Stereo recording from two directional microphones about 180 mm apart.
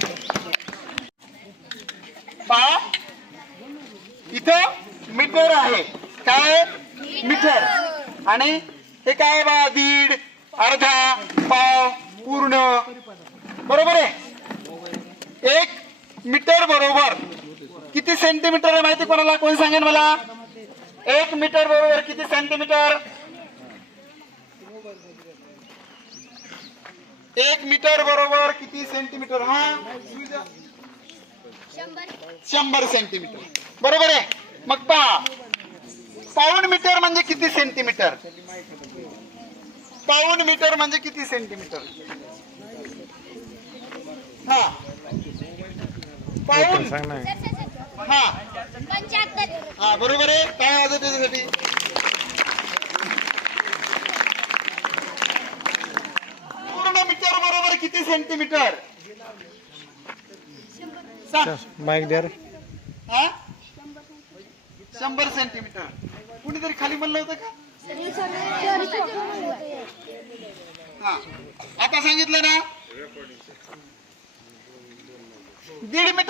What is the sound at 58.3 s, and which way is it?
A man's voice, centre (ahead or behind).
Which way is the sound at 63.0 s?
50° right (ahead or behind).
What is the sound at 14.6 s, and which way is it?
Clip-clop, 55° right (ahead or behind).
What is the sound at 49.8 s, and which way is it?
A man's voice, 35° left (ahead or behind).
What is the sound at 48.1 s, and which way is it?
Speech, 40° left (ahead or behind).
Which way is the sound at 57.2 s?
20° left (ahead or behind).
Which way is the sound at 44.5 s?
60° left (ahead or behind).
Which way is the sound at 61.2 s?
35° right (ahead or behind).